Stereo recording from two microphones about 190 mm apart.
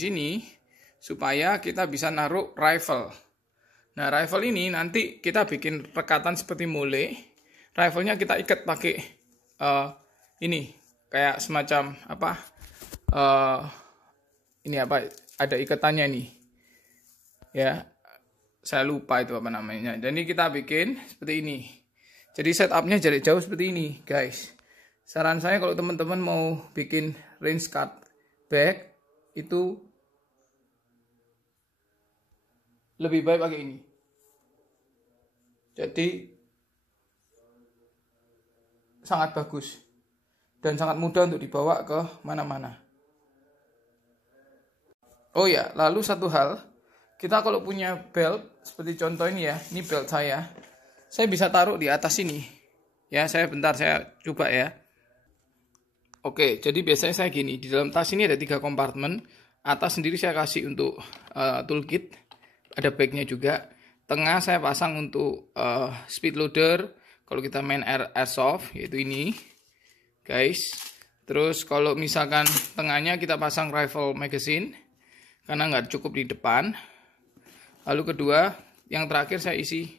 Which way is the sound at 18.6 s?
5° right (ahead or behind).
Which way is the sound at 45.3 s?
20° right (ahead or behind).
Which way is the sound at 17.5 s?
10° right (ahead or behind).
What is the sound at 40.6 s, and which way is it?
Speech, 10° right (ahead or behind).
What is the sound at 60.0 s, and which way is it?
Speech, 5° left (ahead or behind).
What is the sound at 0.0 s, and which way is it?
Speech, centre (ahead or behind).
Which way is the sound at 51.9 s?
Centre (ahead or behind).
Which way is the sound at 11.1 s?
5° left (ahead or behind).